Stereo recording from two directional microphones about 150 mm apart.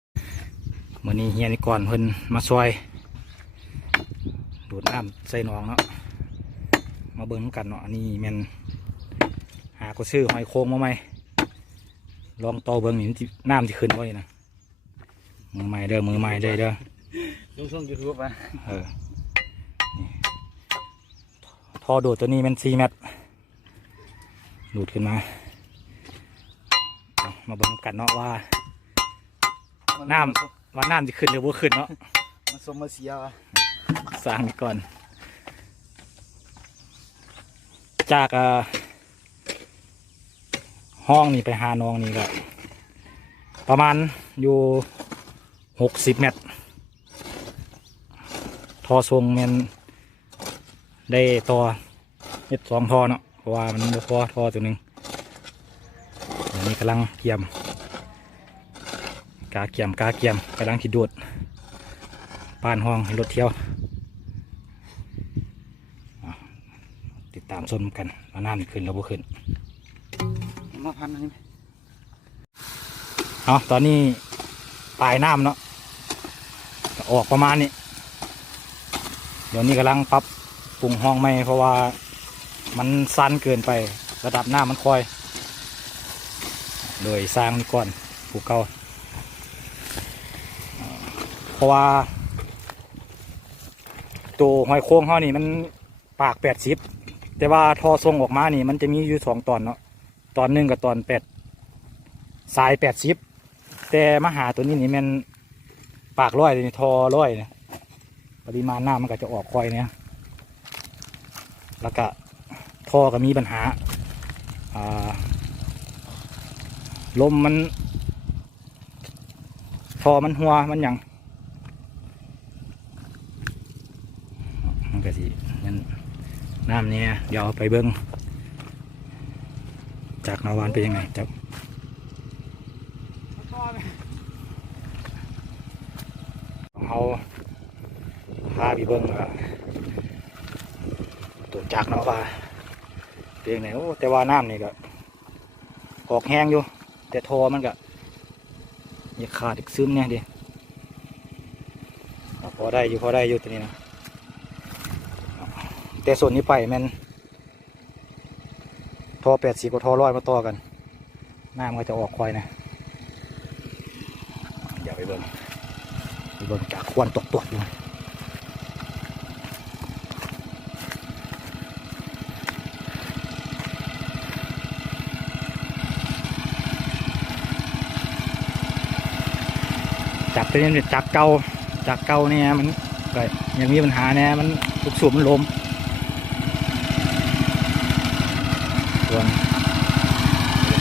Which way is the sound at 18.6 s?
10° right (ahead or behind).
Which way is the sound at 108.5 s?
15° right (ahead or behind).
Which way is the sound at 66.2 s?
Centre (ahead or behind).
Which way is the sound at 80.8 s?
5° left (ahead or behind).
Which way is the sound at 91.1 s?
40° left (ahead or behind).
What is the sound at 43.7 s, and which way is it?
Speech, 5° right (ahead or behind).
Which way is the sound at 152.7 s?
Centre (ahead or behind).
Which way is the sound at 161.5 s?
10° right (ahead or behind).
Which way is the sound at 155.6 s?
5° right (ahead or behind).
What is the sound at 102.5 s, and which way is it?
Speech, 10° right (ahead or behind).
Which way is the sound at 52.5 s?
30° right (ahead or behind).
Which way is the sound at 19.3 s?
25° right (ahead or behind).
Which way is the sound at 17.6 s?
40° right (ahead or behind).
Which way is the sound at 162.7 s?
90° left.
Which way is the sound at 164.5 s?
20° left (ahead or behind).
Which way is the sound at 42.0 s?
90° right.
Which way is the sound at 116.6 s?
10° right (ahead or behind).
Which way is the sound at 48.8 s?
5° right (ahead or behind).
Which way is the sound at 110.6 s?
20° right (ahead or behind).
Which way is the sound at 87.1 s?
5° right (ahead or behind).